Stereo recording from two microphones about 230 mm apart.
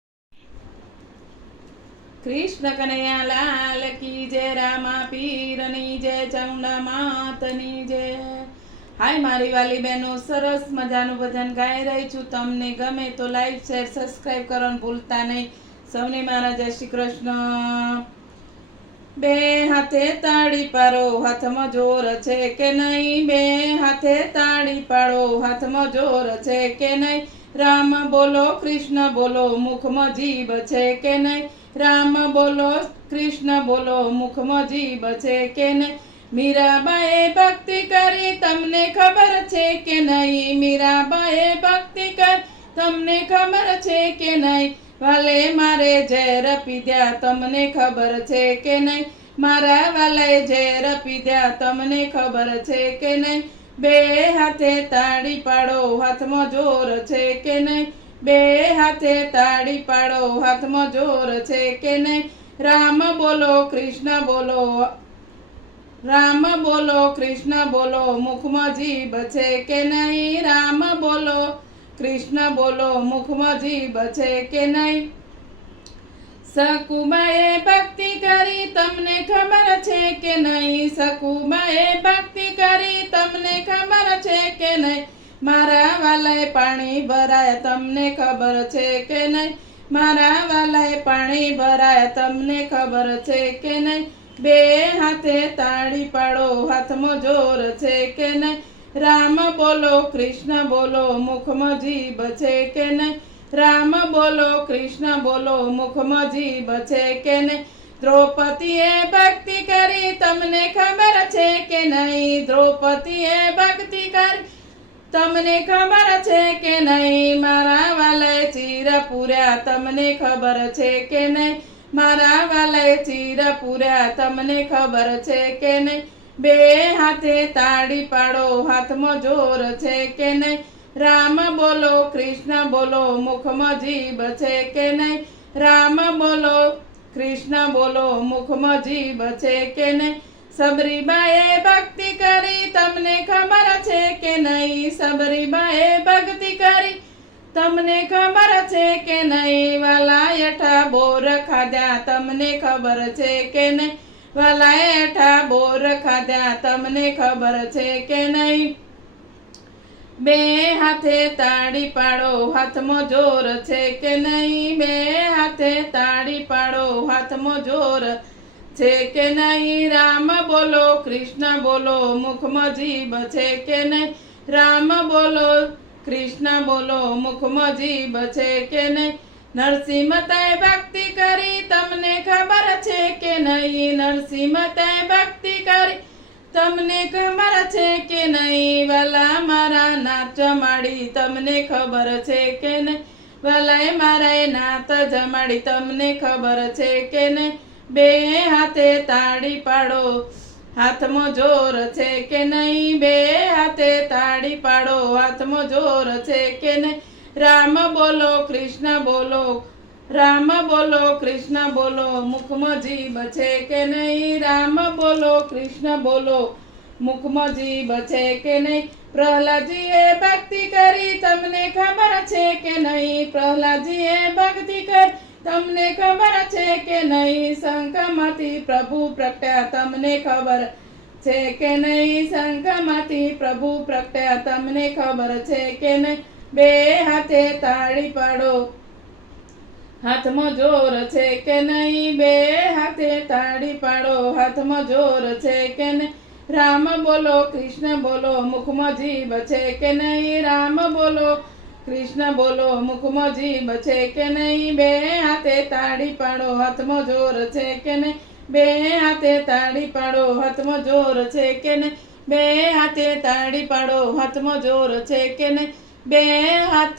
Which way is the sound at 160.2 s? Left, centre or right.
Right.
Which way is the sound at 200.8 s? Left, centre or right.
Right.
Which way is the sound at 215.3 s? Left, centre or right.
Right.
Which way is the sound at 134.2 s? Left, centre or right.
Right.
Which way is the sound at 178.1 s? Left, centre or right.
Right.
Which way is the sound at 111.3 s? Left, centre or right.
Right.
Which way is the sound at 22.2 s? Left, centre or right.
Right.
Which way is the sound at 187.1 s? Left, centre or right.
Right.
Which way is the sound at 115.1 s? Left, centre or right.
Right.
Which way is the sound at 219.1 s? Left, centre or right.
Right.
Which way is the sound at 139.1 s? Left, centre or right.
Right.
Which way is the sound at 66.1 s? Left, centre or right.
Right.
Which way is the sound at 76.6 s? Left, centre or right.
Right.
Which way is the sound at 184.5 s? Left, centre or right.
Right.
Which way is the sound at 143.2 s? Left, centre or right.
Right.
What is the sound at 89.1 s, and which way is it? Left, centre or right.
Speech, right.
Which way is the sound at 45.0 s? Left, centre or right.
Right.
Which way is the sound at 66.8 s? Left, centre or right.
Right.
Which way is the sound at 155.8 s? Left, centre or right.
Right.